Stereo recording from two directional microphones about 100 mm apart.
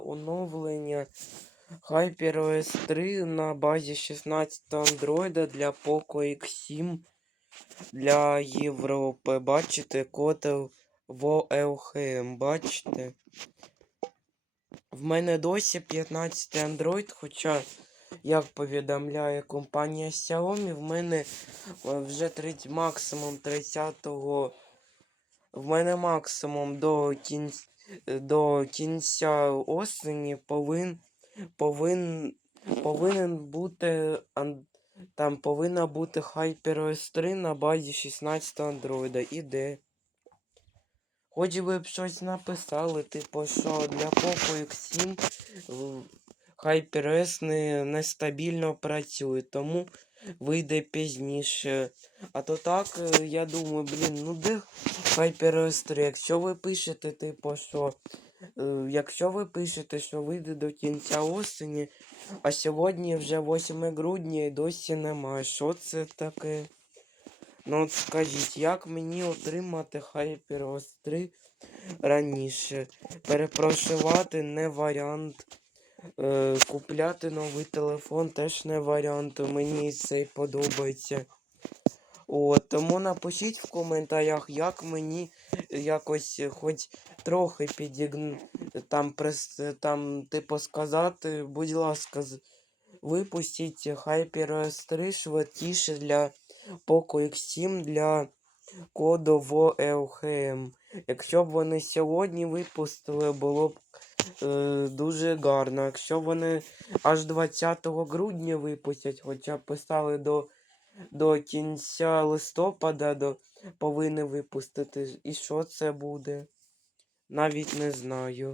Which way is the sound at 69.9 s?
5° left (ahead or behind).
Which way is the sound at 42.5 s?
15° left (ahead or behind).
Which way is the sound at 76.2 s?
25° left (ahead or behind).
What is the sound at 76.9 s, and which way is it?
Speech, 5° left (ahead or behind).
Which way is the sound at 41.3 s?
10° left (ahead or behind).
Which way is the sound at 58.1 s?
30° left (ahead or behind).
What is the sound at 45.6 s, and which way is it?
Speech, 30° right (ahead or behind).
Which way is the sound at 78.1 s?
35° left (ahead or behind).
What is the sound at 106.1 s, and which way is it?
Speech, 45° left (ahead or behind).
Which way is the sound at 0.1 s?
35° left (ahead or behind).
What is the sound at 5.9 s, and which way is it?
Speech, 5° right (ahead or behind).